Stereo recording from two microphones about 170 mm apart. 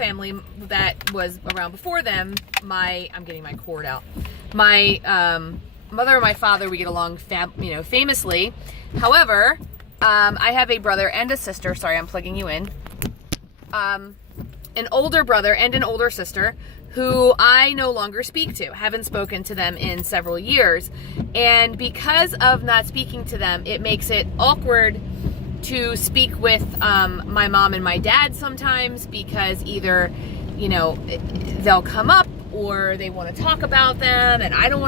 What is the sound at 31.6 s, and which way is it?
Speech, 25° left (ahead or behind).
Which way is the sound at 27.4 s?
20° left (ahead or behind).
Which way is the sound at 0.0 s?
20° left (ahead or behind).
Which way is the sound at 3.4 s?
25° left (ahead or behind).